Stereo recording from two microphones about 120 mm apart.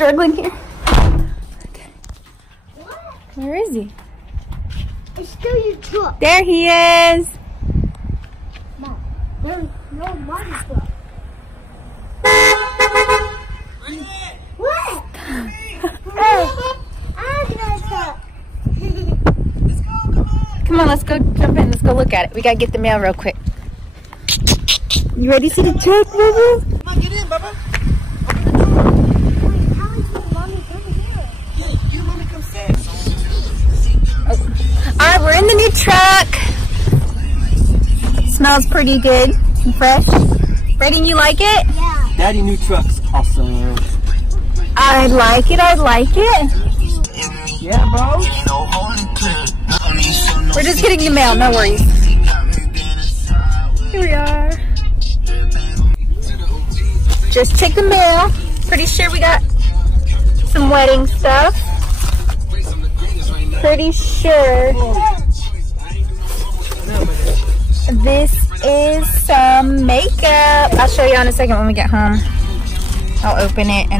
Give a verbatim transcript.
struggling here. Okay. What? Where is he? It's still your truck. There he is. Mom, there's no money truck. What? Hey. I'm gonna truck. Let's go, come on. Come on, let's go jump in. Let's go look at it. We gotta get the mail real quick. You ready to see the truck, Bubba? Come on, get in, Bubba. Alright, we're in the new truck. Smells pretty good and fresh. Brayden, you like it? Yeah. Daddy, new truck's awesome. I like it, I like it. Yeah, bro. We're just getting the mail, no worries. Here we are. Just check the mail. Pretty sure we got some wedding stuff. Pretty sure this is some makeup. I'll show you in a second when we get home. I'll open it and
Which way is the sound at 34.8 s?
5° right (ahead or behind).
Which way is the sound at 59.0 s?
5° right (ahead or behind).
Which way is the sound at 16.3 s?
30° left (ahead or behind).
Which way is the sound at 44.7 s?
15° right (ahead or behind).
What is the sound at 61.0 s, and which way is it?
Speech, 10° left (ahead or behind).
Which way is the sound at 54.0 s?
15° right (ahead or behind).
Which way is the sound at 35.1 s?
20° right (ahead or behind).